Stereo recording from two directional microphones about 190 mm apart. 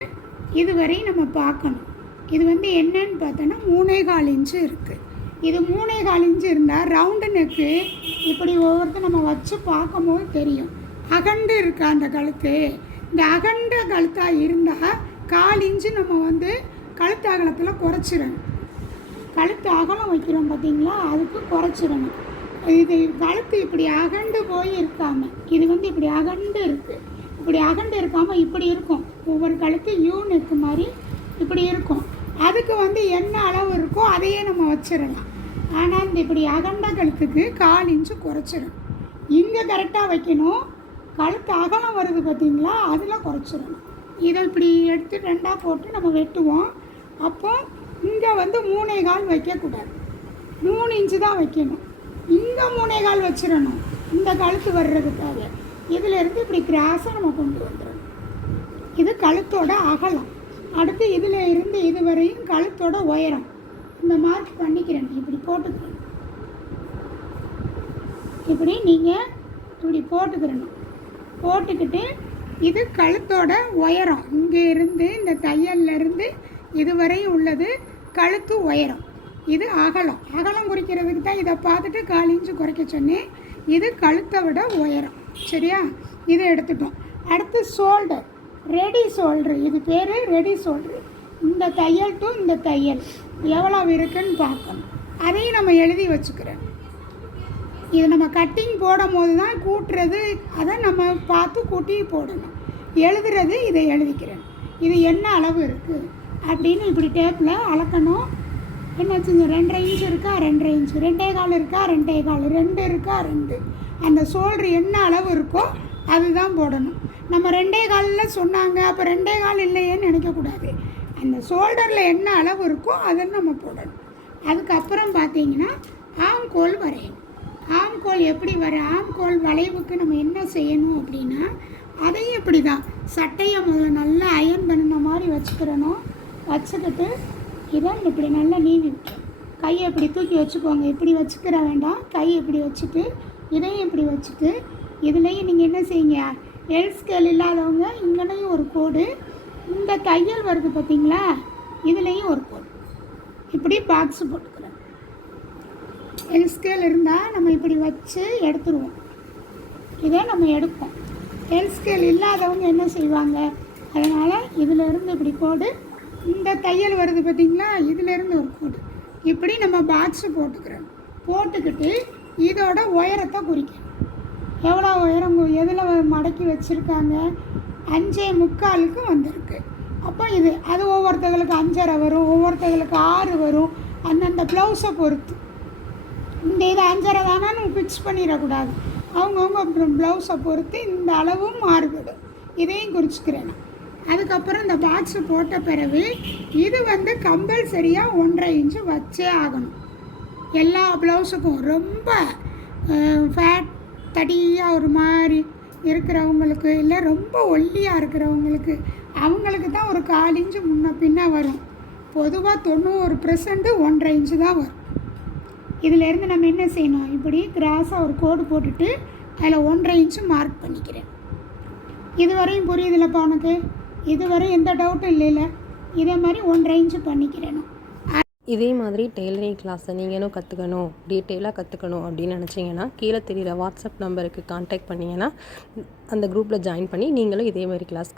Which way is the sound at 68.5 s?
30° left (ahead or behind).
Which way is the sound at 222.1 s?
40° left (ahead or behind).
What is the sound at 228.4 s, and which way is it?
A woman's voice, 5° left (ahead or behind).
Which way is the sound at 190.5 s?
35° left (ahead or behind).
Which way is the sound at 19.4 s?
40° left (ahead or behind).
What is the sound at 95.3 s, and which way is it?
A woman's voice, 40° left (ahead or behind).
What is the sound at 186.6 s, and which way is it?
Speech, 35° left (ahead or behind).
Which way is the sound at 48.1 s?
35° left (ahead or behind).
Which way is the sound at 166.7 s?
40° left (ahead or behind).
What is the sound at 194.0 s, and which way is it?
A woman's voice, 55° left (ahead or behind).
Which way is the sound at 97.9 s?
45° left (ahead or behind).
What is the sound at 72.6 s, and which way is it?
A woman's voice, 50° left (ahead or behind).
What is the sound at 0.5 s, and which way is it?
A woman's voice, 45° left (ahead or behind).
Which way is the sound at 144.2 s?
40° left (ahead or behind).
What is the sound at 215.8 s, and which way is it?
A woman's voice, 40° left (ahead or behind).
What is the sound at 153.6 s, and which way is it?
A child's voice, 40° left (ahead or behind).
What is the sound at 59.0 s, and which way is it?
A woman's voice, 40° left (ahead or behind).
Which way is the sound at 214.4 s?
50° left (ahead or behind).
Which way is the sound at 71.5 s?
30° left (ahead or behind).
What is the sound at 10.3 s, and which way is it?
A woman's voice, 50° left (ahead or behind).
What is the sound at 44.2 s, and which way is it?
A woman's voice, 55° left (ahead or behind).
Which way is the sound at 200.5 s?
55° left (ahead or behind).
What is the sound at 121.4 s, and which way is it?
A woman's voice, 35° left (ahead or behind).